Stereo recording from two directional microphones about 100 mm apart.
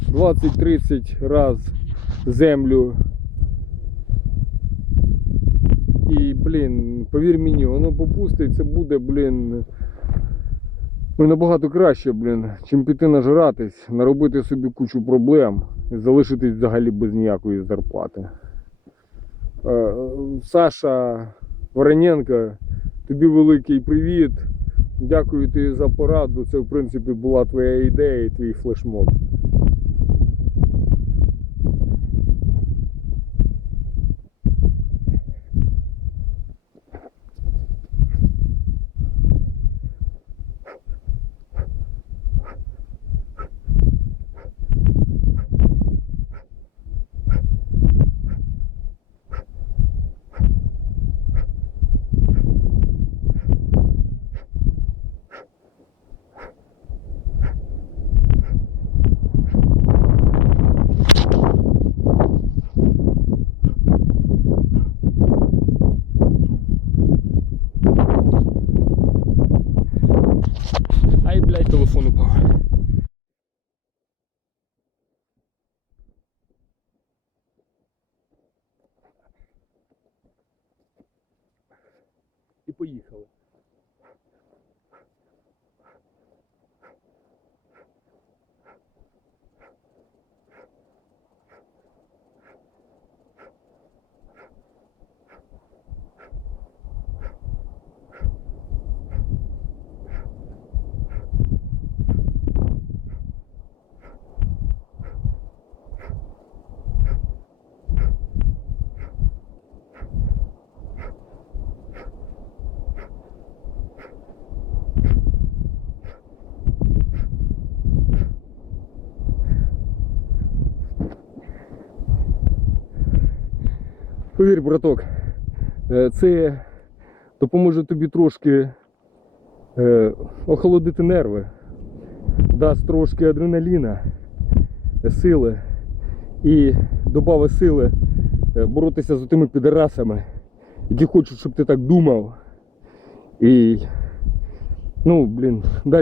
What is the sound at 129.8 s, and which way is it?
A man's voice, 30° right (ahead or behind).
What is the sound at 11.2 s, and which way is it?
Speech, 30° right (ahead or behind).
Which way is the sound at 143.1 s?
30° right (ahead or behind).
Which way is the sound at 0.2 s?
25° right (ahead or behind).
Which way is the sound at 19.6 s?
25° right (ahead or behind).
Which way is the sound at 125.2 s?
30° right (ahead or behind).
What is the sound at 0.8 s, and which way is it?
Speech, 15° right (ahead or behind).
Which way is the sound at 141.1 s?
20° right (ahead or behind).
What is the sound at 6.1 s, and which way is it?
Speech, 30° right (ahead or behind).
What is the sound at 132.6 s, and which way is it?
A man's voice, 30° right (ahead or behind).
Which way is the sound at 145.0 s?
30° right (ahead or behind).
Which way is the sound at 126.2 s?
30° right (ahead or behind).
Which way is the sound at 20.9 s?
25° right (ahead or behind).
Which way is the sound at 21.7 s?
25° right (ahead or behind).